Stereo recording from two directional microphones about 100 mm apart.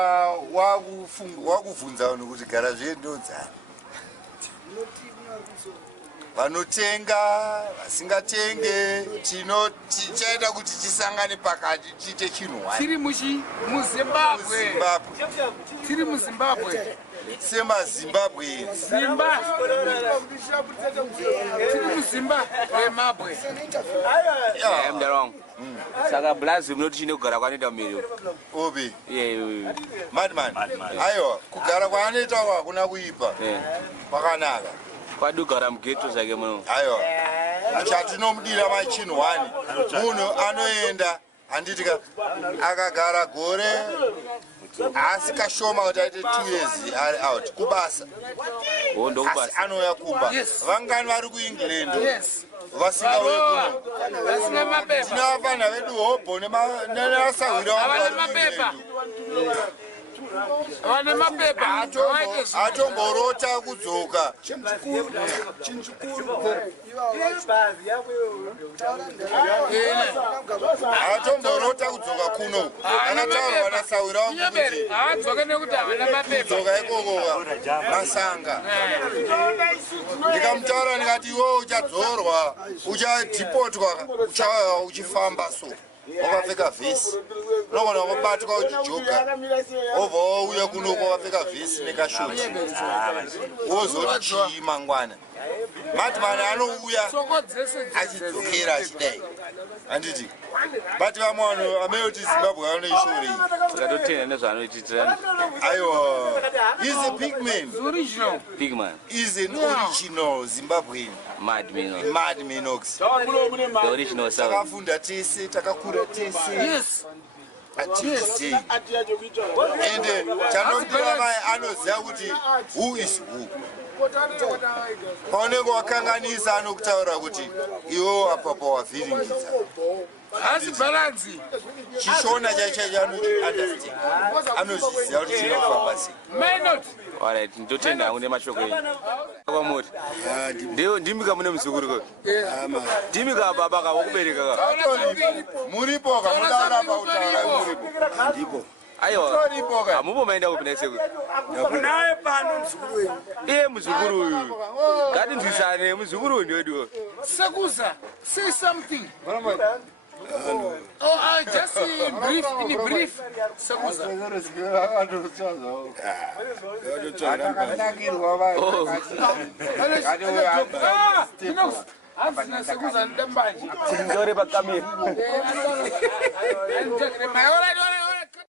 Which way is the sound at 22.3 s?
20° left (ahead or behind).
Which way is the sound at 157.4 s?
20° left (ahead or behind).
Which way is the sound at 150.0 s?
50° right (ahead or behind).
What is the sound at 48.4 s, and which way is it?
Speech, 20° left (ahead or behind).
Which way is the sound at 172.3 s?
20° left (ahead or behind).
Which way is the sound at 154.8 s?
15° right (ahead or behind).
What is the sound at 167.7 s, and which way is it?
Speech, 15° left (ahead or behind).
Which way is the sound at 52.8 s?
5° right (ahead or behind).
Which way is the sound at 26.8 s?
40° right (ahead or behind).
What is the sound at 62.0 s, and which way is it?
Speech, 20° left (ahead or behind).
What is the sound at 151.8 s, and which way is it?
A man's voice, 10° left (ahead or behind).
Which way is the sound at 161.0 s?
20° left (ahead or behind).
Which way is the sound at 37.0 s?
25° left (ahead or behind).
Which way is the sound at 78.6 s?
20° left (ahead or behind).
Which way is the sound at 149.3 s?
15° left (ahead or behind).